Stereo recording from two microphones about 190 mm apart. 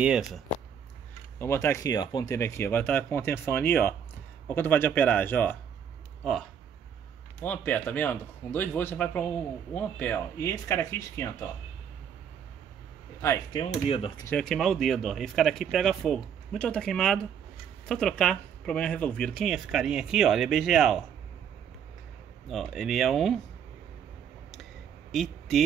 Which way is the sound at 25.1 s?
Centre (ahead or behind).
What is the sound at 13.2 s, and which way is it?
Speech, 15° left (ahead or behind).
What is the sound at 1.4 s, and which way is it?
Speech, 15° left (ahead or behind).